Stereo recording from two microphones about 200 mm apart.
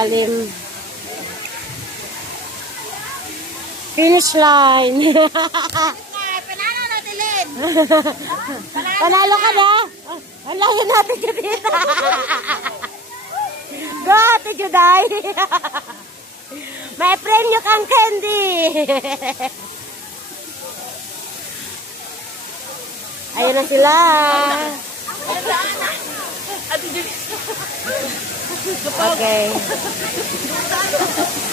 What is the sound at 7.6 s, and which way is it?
Speech, 15° right (ahead or behind).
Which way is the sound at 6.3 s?
45° right (ahead or behind).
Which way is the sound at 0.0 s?
20° right (ahead or behind).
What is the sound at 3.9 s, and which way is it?
Speech, 15° right (ahead or behind).